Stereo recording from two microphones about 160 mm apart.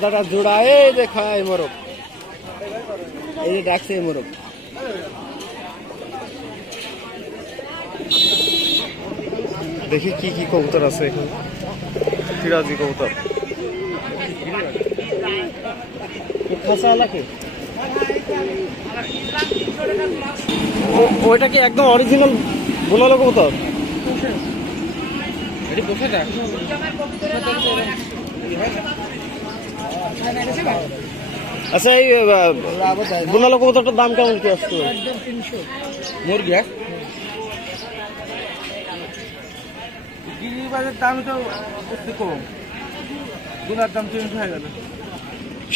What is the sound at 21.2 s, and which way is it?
Speech, 35° left (ahead or behind).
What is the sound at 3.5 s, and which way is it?
Speech, 55° left (ahead or behind).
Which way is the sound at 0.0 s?
45° left (ahead or behind).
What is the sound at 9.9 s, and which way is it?
Speech, 60° left (ahead or behind).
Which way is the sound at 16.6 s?
85° left.